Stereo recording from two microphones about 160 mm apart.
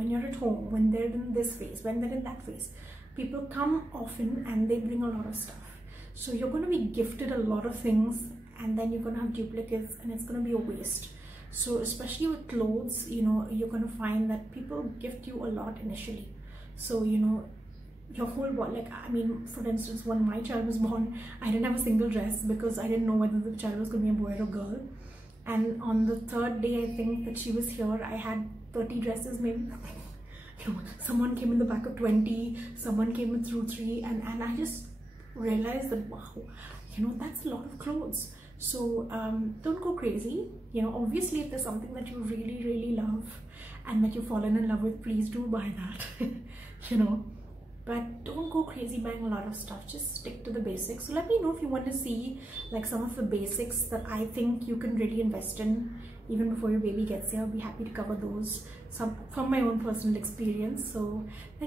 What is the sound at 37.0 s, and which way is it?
A woman's voice, 10° right (ahead or behind).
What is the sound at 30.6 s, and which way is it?
A woman's voice, 10° right (ahead or behind).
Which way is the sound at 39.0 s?
10° right (ahead or behind).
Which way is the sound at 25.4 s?
10° right (ahead or behind).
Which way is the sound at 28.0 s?
10° right (ahead or behind).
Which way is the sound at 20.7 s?
10° right (ahead or behind).